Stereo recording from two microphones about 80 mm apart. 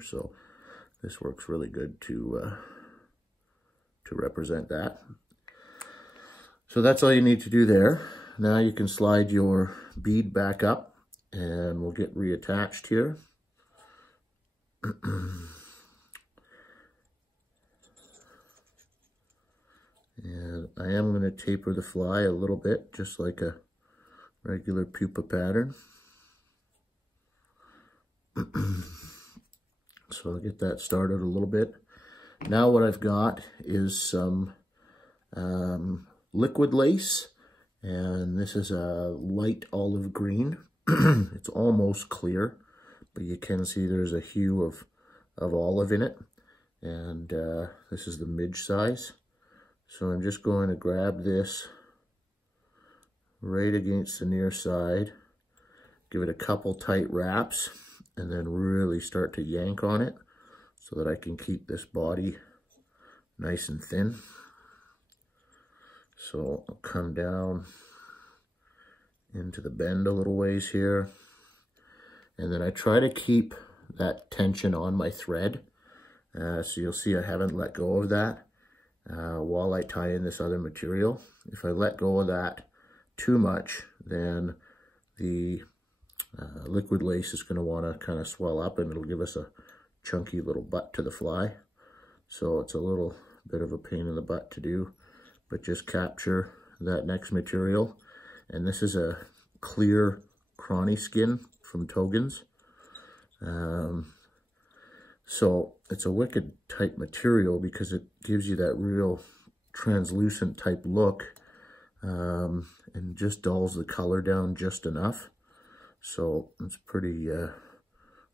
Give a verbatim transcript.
So this works really good to, uh, to represent that. So that's all you need to do there. Now you can slide your bead back up and we'll get reattached here. And I am going to taper the fly a little bit, just like a regular pupa pattern. So I'll get that started a little bit. Now what I've got is some um, liquid lace, and this is a light olive green. It's almost clear, but you can see there's a hue of, of olive in it. And uh, this is the midge size. So I'm just going to grab this right against the near side, give it a couple tight wraps, and then really start to yank on it so that I can keep this body nice and thin. So I'll come down into the bend a little ways here, and then I try to keep that tension on my thread. Uh, so you'll see I haven't let go of that uh, while I tie in this other material. If I let go of that too much, then the uh, liquid lace is going to want to kind of swell up, and it'll give us a chunky little butt to the fly. So it's a little bit of a pain in the butt to do, but just capture that next material. And this is a clear crawny skin from Togans. Um, so it's a wicked type material because it gives you that real translucent type look, um, and just dulls the color down just enough. So it's pretty, uh,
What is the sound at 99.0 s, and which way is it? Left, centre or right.
Speech, left.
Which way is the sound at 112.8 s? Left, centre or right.
Left.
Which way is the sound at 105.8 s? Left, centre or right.
Left.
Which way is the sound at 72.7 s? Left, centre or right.
Left.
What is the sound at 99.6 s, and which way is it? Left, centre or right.
Speech, left.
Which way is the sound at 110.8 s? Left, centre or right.
Left.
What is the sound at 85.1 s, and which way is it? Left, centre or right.
Speech, left.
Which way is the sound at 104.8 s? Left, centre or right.
Left.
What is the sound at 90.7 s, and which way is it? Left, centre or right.
Speech, left.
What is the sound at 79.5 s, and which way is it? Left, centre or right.
Speech, left.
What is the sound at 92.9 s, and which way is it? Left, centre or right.
Speech, left.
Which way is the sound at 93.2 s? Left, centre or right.
Left.